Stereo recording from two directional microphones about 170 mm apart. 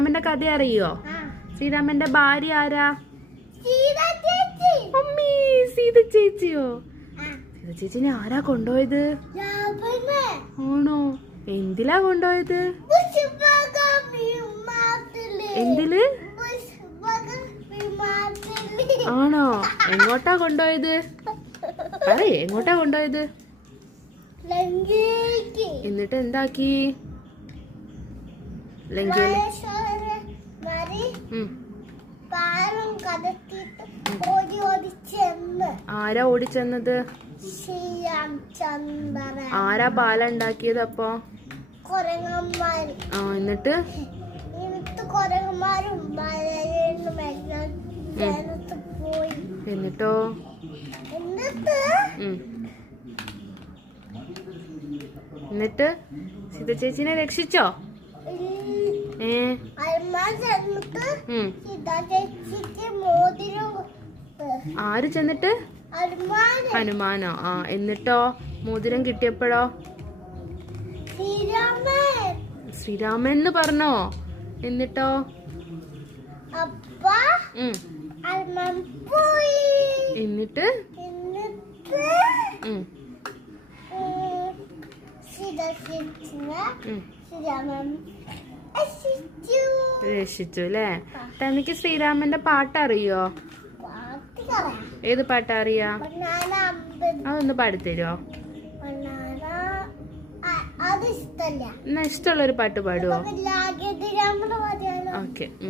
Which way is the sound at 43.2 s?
15° left (ahead or behind).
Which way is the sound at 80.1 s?
15° left (ahead or behind).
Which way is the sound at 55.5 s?
15° left (ahead or behind).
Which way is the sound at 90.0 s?
15° left (ahead or behind).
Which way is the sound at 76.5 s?
10° left (ahead or behind).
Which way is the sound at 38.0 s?
15° left (ahead or behind).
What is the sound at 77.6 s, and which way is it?
Speech, 20° left (ahead or behind).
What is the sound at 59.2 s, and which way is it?
A child's voice, 15° left (ahead or behind).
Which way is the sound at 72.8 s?
15° left (ahead or behind).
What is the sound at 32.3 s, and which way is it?
Child singing, 15° left (ahead or behind).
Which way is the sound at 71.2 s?
10° left (ahead or behind).